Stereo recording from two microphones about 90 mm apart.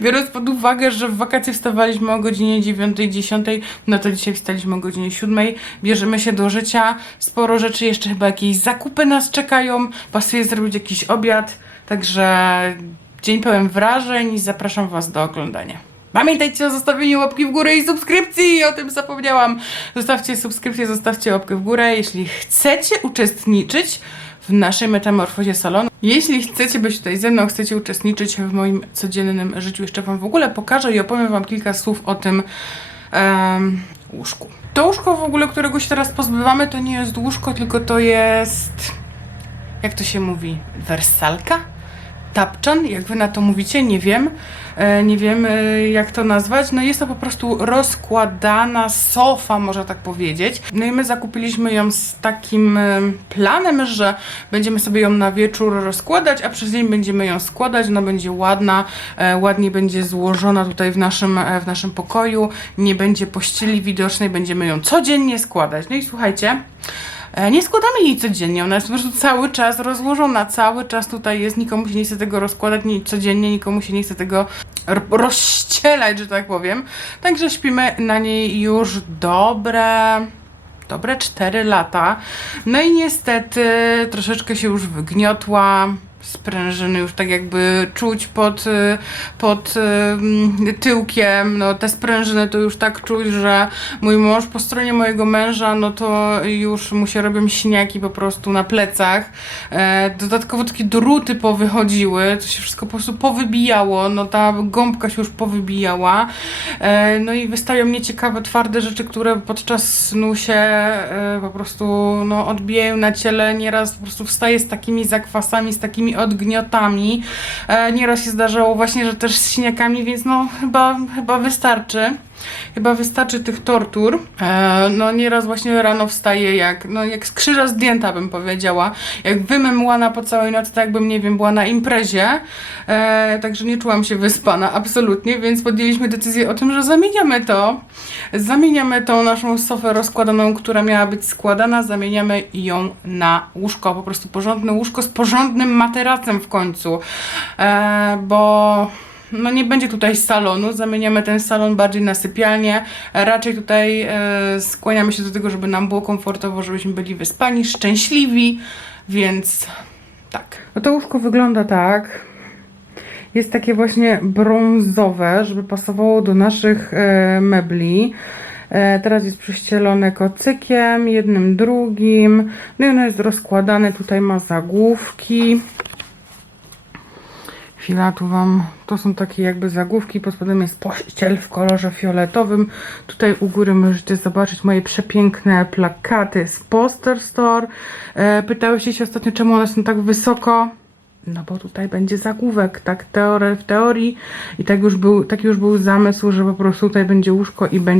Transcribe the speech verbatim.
Biorąc pod uwagę, że w wakacje wstawaliśmy o godzinie dziewiątej, dziesiątej, no to dzisiaj wstaliśmy o godzinie siódmej. Bierzemy się do życia. Sporo rzeczy, jeszcze chyba jakieś zakupy nas czekają. Pasuje zrobić jakiś obiad. Także dzień pełen wrażeń i zapraszam Was do oglądania. Pamiętajcie o zostawieniu łapki w górę i subskrypcji, o tym zapomniałam. Zostawcie subskrypcję, zostawcie łapkę w górę, jeśli chcecie uczestniczyć w naszej metamorfozie salonu. Jeśli chcecie być tutaj ze mną, chcecie uczestniczyć w moim codziennym życiu, jeszcze Wam w ogóle pokażę i opowiem Wam kilka słów o tym um, łóżku. To łóżko w ogóle, którego się teraz pozbywamy, to nie jest łóżko, tylko to jest, jak to się mówi, wersalka? Tapczan, jak Wy na to mówicie, nie wiem, e, nie wiem e, jak to nazwać, no jest to po prostu rozkładana sofa, można tak powiedzieć. No i my zakupiliśmy ją z takim e, planem, że będziemy sobie ją na wieczór rozkładać, a przez dzień będziemy ją składać, ona będzie ładna, e, ładnie będzie złożona tutaj w naszym, e, w naszym pokoju, nie będzie pościeli widocznej, będziemy ją codziennie składać. No i słuchajcie, nie składamy jej codziennie, ona jest po prostu cały czas rozłożona, cały czas tutaj jest, nikomu się nie chce tego rozkładać nie, codziennie, nikomu się nie chce tego rozścielać, że tak powiem. Także śpimy na niej już dobre... dobre cztery lata. No i niestety troszeczkę się już wygniotła. Sprężyny już tak jakby czuć pod, pod y, tyłkiem, no te sprężyny to już tak czuć, że mój mąż po stronie mojego męża, no to już mu się robią siniaki po prostu na plecach, e, dodatkowo takie druty powychodziły, to się wszystko po prostu powybijało, no ta gąbka się już powybijała, e, no i wystają nieciekawe, twarde rzeczy, które podczas snu się e, po prostu no, odbijają na ciele, nieraz po prostu wstaje z takimi zakwasami, z takimi odgniotami. E, nieraz się zdarzało właśnie, że też z siniakami, więc no chyba, chyba wystarczy. Chyba wystarczy tych tortur. E, no nieraz właśnie rano wstaję jak, no jak z krzyża zdjęta, bym powiedziała. Jak wymemłana po całej nocy, tak jakbym, nie wiem, była na imprezie. E, także nie czułam się wyspana, absolutnie, więc podjęliśmy decyzję o tym, że zamieniamy to. Zamieniamy tą naszą sofę rozkładaną, która miała być składana, zamieniamy ją na łóżko. Po prostu porządne łóżko z porządnym materacem w końcu. E, bo... no nie będzie tutaj salonu, zamieniamy ten salon bardziej na sypialnię, raczej tutaj e, skłaniamy się do tego, żeby nam było komfortowo, żebyśmy byli wyspani, szczęśliwi, więc tak. No to łóżko wygląda tak, jest takie właśnie brązowe, żeby pasowało do naszych e, mebli. E, teraz jest przyścielone kocykiem, jednym, drugim, no i ono jest rozkładane, tutaj ma zagłówki. Chwila, tu Wam, to są takie jakby zagłówki, pod spodem jest pościel w kolorze fioletowym. Tutaj u góry możecie zobaczyć moje przepiękne plakaty z Poster Store. E, pytałyście się ostatnio, czemu one są tak wysoko. No bo tutaj będzie zagłówek, tak teore, w teorii i tak już był, taki już był zamysł, że po prostu tutaj będzie łóżko i będzie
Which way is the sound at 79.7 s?
15° left (ahead or behind).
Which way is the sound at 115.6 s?
20° right (ahead or behind).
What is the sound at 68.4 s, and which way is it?
A woman's voice, 10° left (ahead or behind).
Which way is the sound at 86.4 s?
10° left (ahead or behind).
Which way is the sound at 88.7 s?
5° left (ahead or behind).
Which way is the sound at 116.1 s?
15° left (ahead or behind).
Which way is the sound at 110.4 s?
25° right (ahead or behind).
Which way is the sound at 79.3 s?
15° right (ahead or behind).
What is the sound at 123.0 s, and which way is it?
Speech, 20° right (ahead or behind).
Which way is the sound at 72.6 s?
15° left (ahead or behind).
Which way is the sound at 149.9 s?
15° left (ahead or behind).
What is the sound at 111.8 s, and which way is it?
Speech, 15° left (ahead or behind).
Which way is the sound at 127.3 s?
15° left (ahead or behind).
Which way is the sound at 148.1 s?
15° right (ahead or behind).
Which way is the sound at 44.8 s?
20° right (ahead or behind).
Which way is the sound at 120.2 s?
10° right (ahead or behind).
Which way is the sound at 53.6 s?
10° left (ahead or behind).